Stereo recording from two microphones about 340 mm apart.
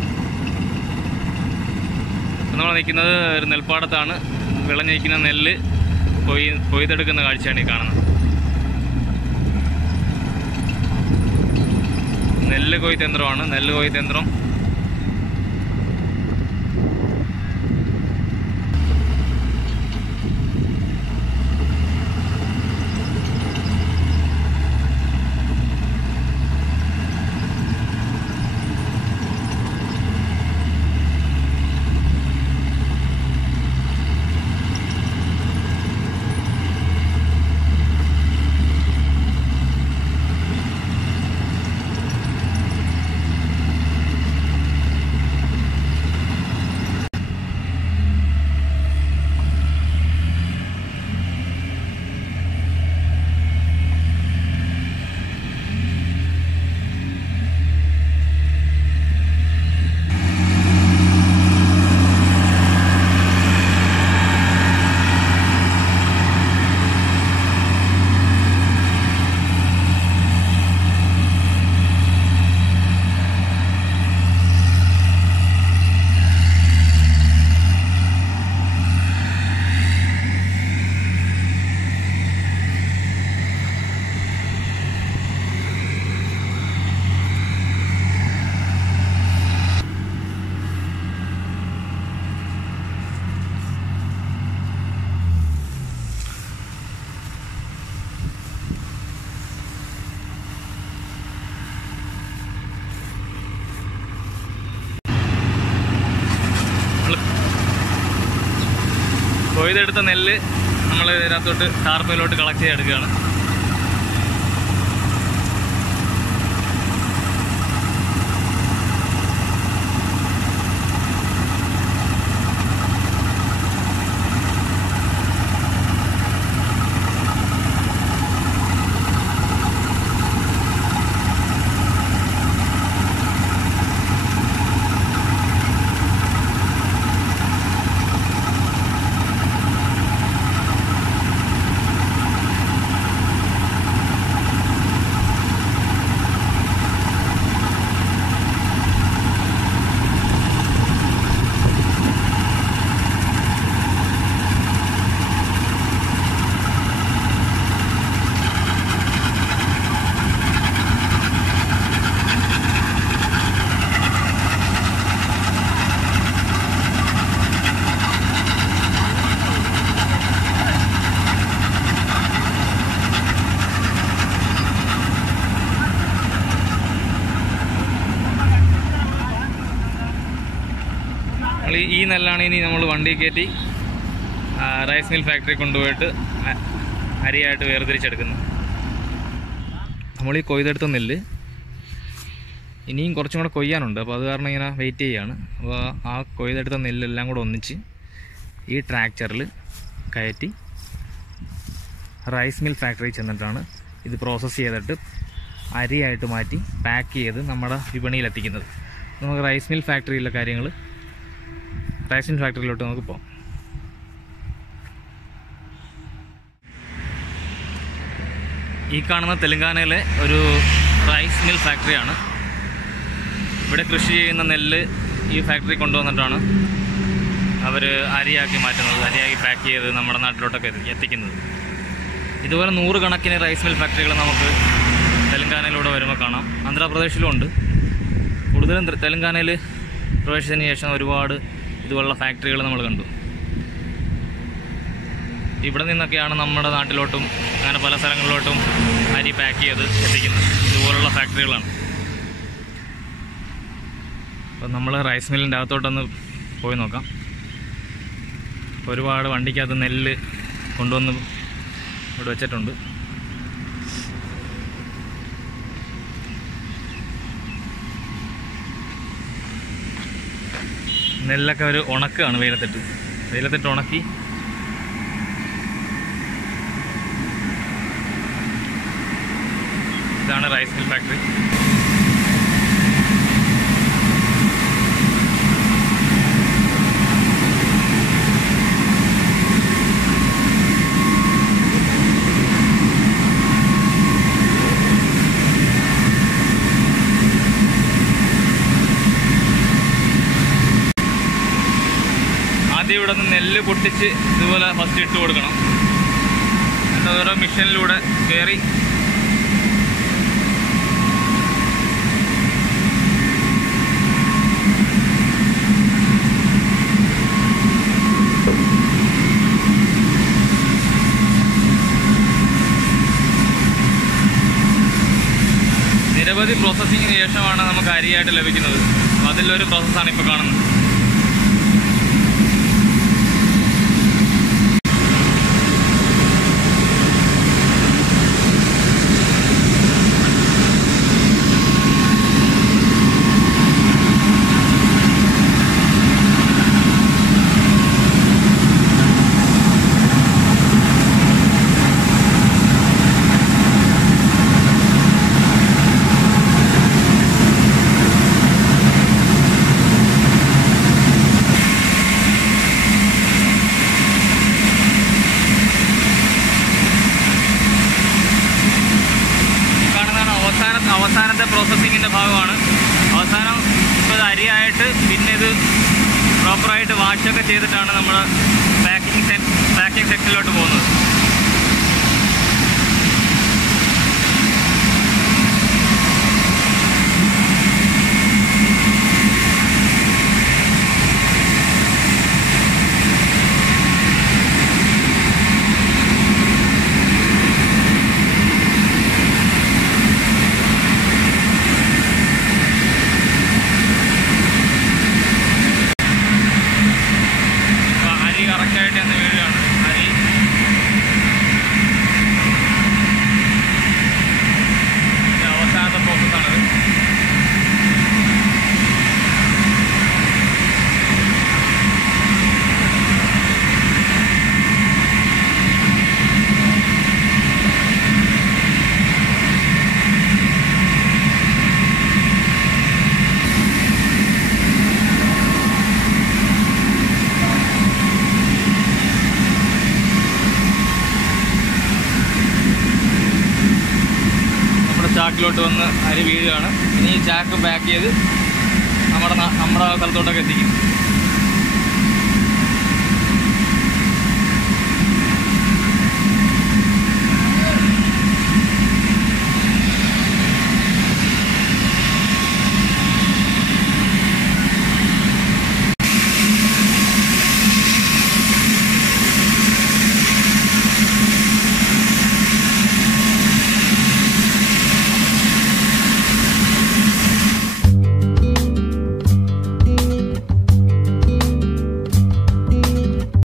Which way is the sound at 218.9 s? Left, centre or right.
Centre.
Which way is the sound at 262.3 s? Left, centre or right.
Centre.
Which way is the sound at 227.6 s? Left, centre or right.
Centre.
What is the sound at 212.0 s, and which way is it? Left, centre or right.
Speech, centre.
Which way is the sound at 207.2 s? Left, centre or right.
Centre.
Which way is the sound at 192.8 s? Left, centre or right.
Centre.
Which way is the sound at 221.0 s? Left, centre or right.
Centre.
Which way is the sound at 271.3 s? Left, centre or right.
Centre.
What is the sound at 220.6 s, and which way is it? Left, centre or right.
Vehicle, left.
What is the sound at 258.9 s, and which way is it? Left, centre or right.
Speech, centre.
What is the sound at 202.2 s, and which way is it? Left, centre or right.
Speech, centre.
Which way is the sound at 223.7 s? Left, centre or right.
Centre.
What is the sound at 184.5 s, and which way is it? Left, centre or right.
Speech, centre.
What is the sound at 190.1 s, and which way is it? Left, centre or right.
Speech, centre.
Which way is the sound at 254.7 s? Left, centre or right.
Centre.